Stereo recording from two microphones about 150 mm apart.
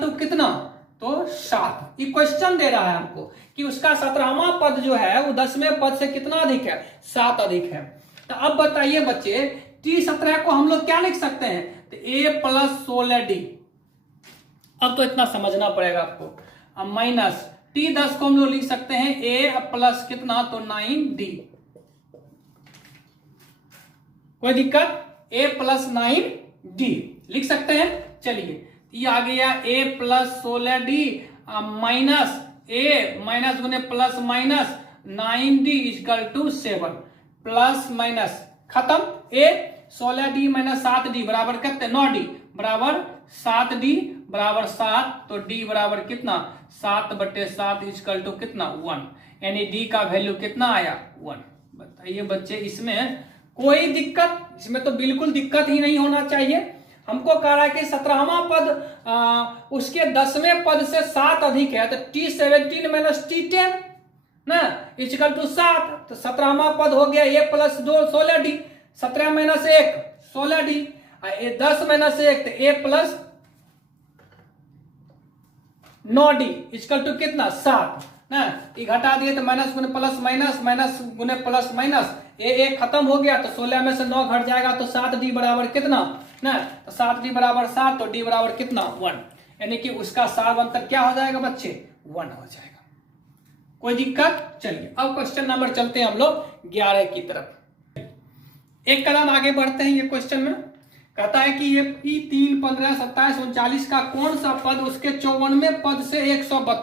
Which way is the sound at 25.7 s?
20° left (ahead or behind).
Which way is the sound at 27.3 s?
15° left (ahead or behind).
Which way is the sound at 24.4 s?
50° left (ahead or behind).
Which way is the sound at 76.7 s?
40° left (ahead or behind).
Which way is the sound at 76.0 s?
25° left (ahead or behind).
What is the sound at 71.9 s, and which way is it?
A man's voice, 30° left (ahead or behind).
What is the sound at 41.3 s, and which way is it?
A man's voice, 10° left (ahead or behind).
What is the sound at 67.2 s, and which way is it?
Speech, 35° left (ahead or behind).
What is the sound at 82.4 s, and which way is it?
Speech, 40° left (ahead or behind).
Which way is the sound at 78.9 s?
25° left (ahead or behind).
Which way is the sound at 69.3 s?
30° left (ahead or behind).